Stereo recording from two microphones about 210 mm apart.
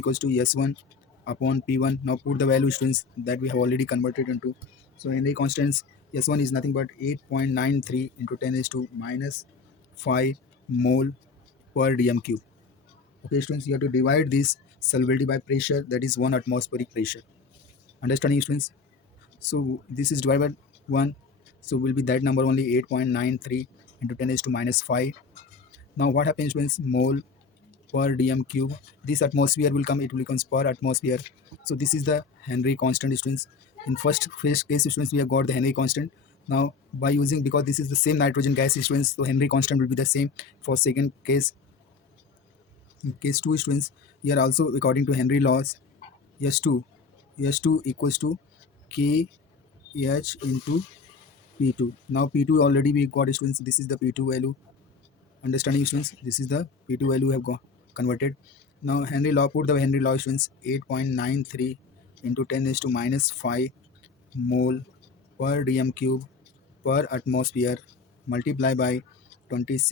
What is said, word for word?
equals to S one upon P one. Now put the value students that we have already converted into. So in the constants, S one is nothing but eight point nine three into ten raised to minus five mole per dm cube. Okay students, you have to divide this solubility by pressure, that is one atmospheric pressure. Understanding students? So this is divided by one, so will be that number only, eight point nine three into ten raised to minus five. Now what happens students? Mole per dm cube. This atmosphere will come, it will becomes per atmosphere. So this is the Henry constant students. In first case students we have got the Henry constant. Now by using, because this is the same nitrogen gas students, so Henry constant will be the same for second case. In case two students, here also according to Henry laws, S two S two equals to K H into P two. Now P two already we got students, this is the P two value. Understanding students, this is the P two value we have got converted. Now Henry law, put the Henry law students, eight point nine three into ten raised to minus five mole per dm cube per atmosphere multiply by twenty-six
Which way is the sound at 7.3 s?
50° left (ahead or behind).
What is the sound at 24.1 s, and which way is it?
Speech, 50° left (ahead or behind).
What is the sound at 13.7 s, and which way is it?
Speech, 65° left (ahead or behind).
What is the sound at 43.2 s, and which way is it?
Speech, 45° left (ahead or behind).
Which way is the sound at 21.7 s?
55° left (ahead or behind).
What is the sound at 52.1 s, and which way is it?
Speech, 50° left (ahead or behind).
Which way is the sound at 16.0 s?
45° left (ahead or behind).